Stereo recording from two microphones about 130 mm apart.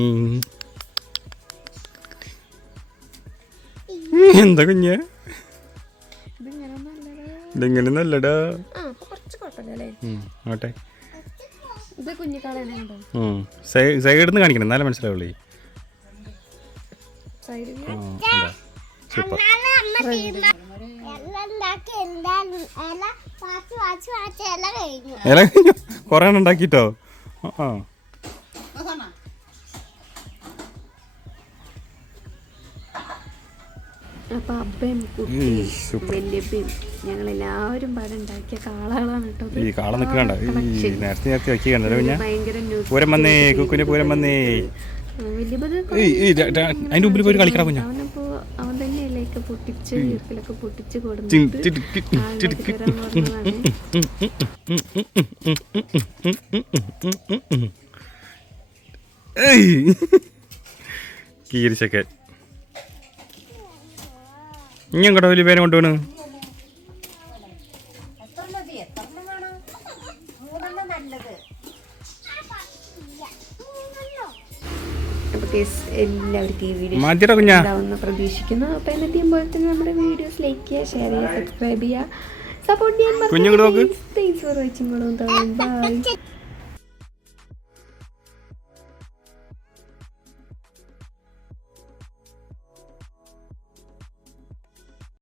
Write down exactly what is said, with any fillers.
എന്താ കുഞ്ഞ് ഇതെങ്ങനെ നല്ലടാ. ആട്ടെ സൈഡിൽ നിന്ന് കാണിക്കണം എന്നാലും മനസ്സിലാവുള്ളൂ. സൂപ്പർ. ഇല കഴിഞ്ഞു കൊറേ ഉണ്ടാക്കിട്ടോ. ആ അപ്പം അബ്ബയും കുട്ടിയും വല്യപ്പയും ഞങ്ങളെല്ലാവരും പാടെ ഉണ്ടാക്കിയ കാളകളാണ് കേട്ടോ. ഈ കാള നിൽക്കണ്ട നേരത്തെ നേരത്തെ വെക്കുക ഭയങ്കര പൂരം വന്നേ കുക്കുനെ പൂരം വന്നേ. അതിന്റെ മുമ്പിൽ പോയി കളിക്കണം കുഞ്ഞ. അവനപ്പോ അവൻ തന്നെയല്ലേ ഒക്കെ പൊട്ടിച്ച് വീർക്കിലൊക്കെ പൊട്ടിച്ച് കൊടുത്തു. കീരിച്ചക്കൻ ഇനി എങ്ങോട്ടോ വലിയ പേരെ കൊണ്ടുപോണ്. എല്ലാവർക്കും ഈ വീഡിയോ ഉണ്ടാവുമെന്ന് പ്രതീക്ഷിക്കുന്നു. അപ്പോൾ എന്നത്തെയും പോലെ തന്നെ നമ്മുടെ വീഡിയോസ് ലൈക്ക് ചെയ്യുക, ഷെയർ ചെയ്യുക, സബ്സ്ക്രൈബ് ചെയ്യുക, സപ്പോർട്ട് ചെയ്യാൻ. Thanks for watching. ബൈ.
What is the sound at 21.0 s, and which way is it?
Children playing, 15° left (ahead or behind).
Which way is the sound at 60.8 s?
15° left (ahead or behind).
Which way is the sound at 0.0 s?
30° left (ahead or behind).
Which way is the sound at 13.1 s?
35° left (ahead or behind).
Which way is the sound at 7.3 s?
30° left (ahead or behind).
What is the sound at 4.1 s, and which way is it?
Speech, 30° left (ahead or behind).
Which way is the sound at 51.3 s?
5° left (ahead or behind).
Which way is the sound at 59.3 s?
20° left (ahead or behind).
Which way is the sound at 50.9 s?
10° right (ahead or behind).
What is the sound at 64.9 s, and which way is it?
Speech, 15° left (ahead or behind).